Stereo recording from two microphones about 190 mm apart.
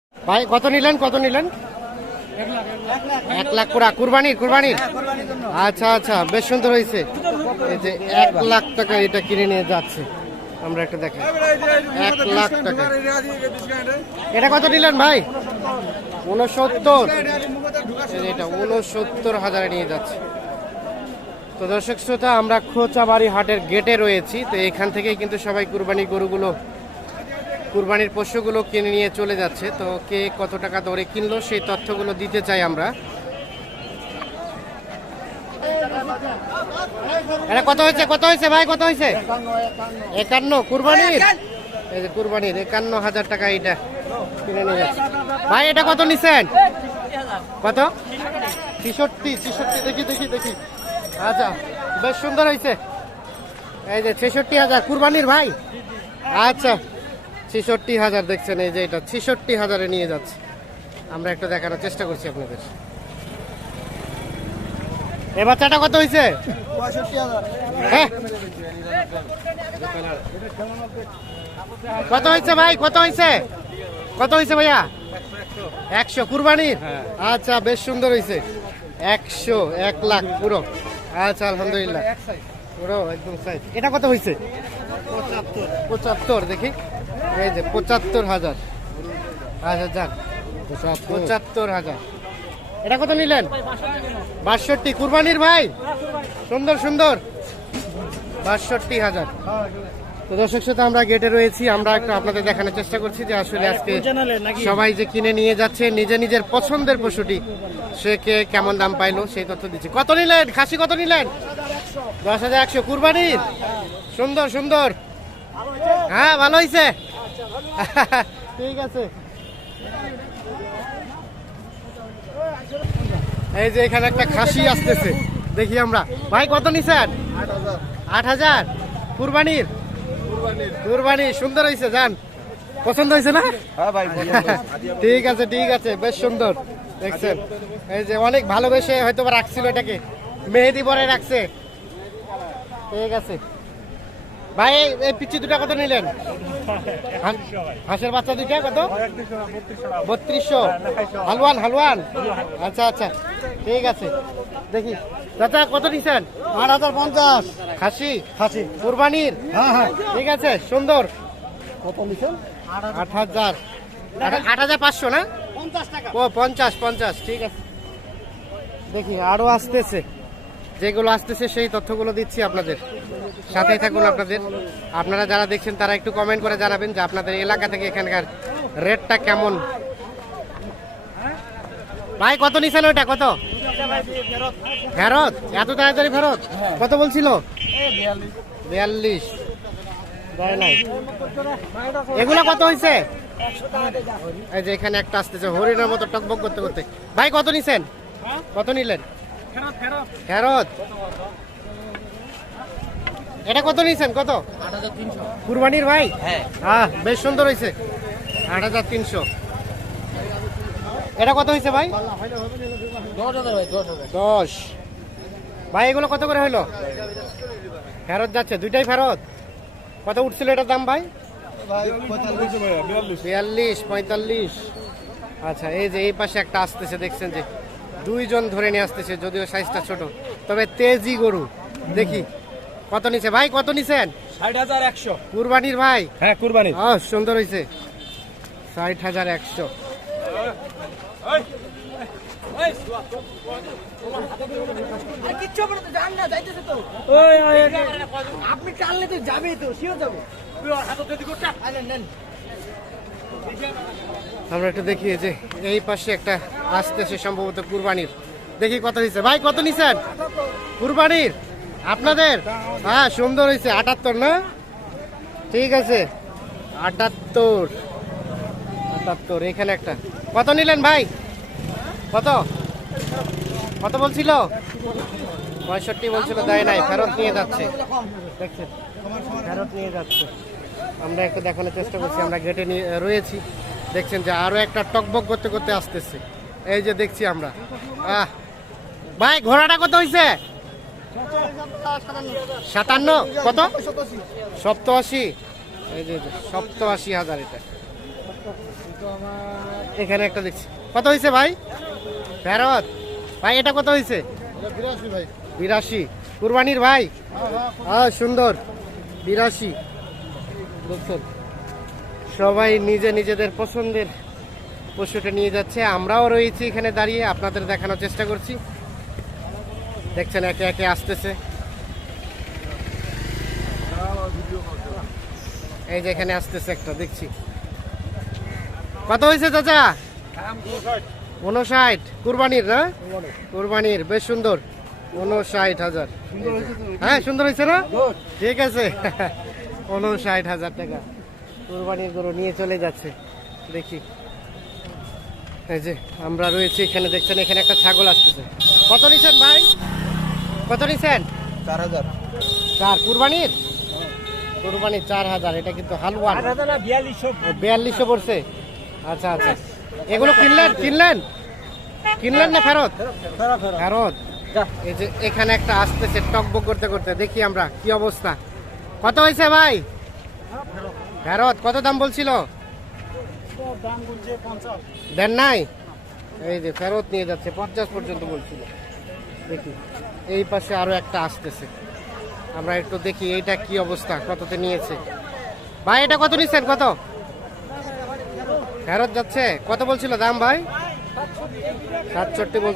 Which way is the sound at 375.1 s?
Centre (ahead or behind).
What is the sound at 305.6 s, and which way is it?
Speech, 5° right (ahead or behind).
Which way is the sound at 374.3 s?
20° left (ahead or behind).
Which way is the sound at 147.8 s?
5° right (ahead or behind).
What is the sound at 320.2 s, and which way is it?
Speech, centre (ahead or behind).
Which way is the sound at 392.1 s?
Centre (ahead or behind).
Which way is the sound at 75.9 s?
Centre (ahead or behind).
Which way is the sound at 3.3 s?
Centre (ahead or behind).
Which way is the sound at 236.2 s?
55° right (ahead or behind).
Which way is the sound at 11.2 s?
50° left (ahead or behind).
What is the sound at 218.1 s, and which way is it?
Speech, 10° right (ahead or behind).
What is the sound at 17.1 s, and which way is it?
Speech, 55° left (ahead or behind).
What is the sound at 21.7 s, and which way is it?
Speech, centre (ahead or behind).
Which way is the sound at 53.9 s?
10° left (ahead or behind).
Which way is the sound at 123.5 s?
Centre (ahead or behind).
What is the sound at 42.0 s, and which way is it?
A man's voice, 5° left (ahead or behind).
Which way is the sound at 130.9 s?
Centre (ahead or behind).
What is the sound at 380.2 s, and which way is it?
Speech, 10° right (ahead or behind).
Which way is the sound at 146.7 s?
35° right (ahead or behind).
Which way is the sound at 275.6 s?
Centre (ahead or behind).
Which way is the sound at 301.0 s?
Centre (ahead or behind).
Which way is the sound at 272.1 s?
Centre (ahead or behind).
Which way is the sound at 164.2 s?
5° left (ahead or behind).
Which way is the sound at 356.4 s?
20° right (ahead or behind).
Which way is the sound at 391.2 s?
30° left (ahead or behind).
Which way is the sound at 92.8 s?
10° right (ahead or behind).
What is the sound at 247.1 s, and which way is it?
A man's voice, 60° left (ahead or behind).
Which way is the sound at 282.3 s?
10° right (ahead or behind).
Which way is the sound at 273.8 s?
Centre (ahead or behind).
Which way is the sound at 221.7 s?
35° left (ahead or behind).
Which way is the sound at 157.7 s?
5° right (ahead or behind).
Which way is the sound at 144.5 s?
5° right (ahead or behind).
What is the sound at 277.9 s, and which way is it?
Speech, 45° right (ahead or behind).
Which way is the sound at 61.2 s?
5° left (ahead or behind).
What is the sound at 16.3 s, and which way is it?
Speech, 10° right (ahead or behind).